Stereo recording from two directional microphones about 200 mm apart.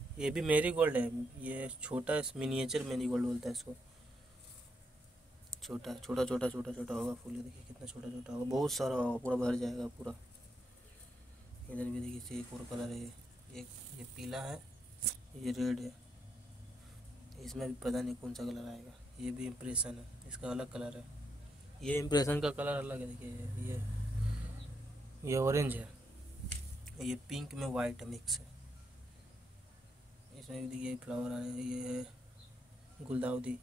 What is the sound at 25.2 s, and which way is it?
A man's voice, 15° right (ahead or behind).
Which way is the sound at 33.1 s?
5° right (ahead or behind).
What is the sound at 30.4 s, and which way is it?
Speech, centre (ahead or behind).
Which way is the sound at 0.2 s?
5° right (ahead or behind).